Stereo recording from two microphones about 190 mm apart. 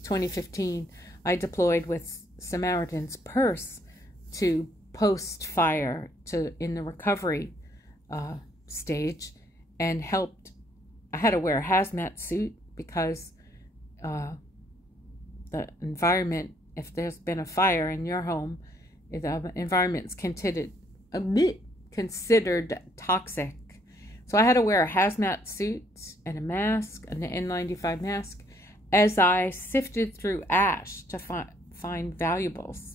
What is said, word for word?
twenty fifteen, I deployed with Samaritan's Purse to post-fire, to in the recovery uh, stage, and helped. I had to wear a hazmat suit because uh, the environment, if there's been a fire in your home, the environment's considered a bit considered toxic. So I had to wear a hazmat suit and a mask, an N ninety-five mask, as I sifted through ash to fi find valuables.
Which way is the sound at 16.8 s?
15° left (ahead or behind).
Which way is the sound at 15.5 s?
15° left (ahead or behind).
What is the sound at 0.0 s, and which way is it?
A woman's voice, 20° left (ahead or behind).